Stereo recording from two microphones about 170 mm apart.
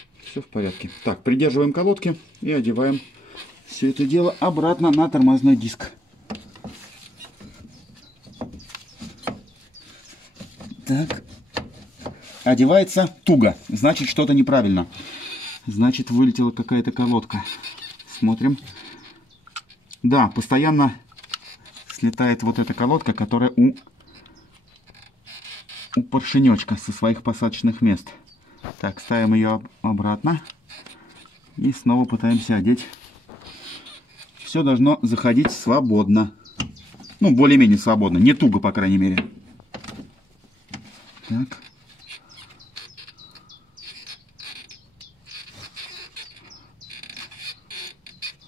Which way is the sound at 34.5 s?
55° left (ahead or behind).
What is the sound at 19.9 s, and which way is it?
Speech, 55° left (ahead or behind).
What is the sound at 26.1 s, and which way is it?
Speech, 50° left (ahead or behind).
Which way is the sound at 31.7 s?
55° left (ahead or behind).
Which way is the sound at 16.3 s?
50° left (ahead or behind).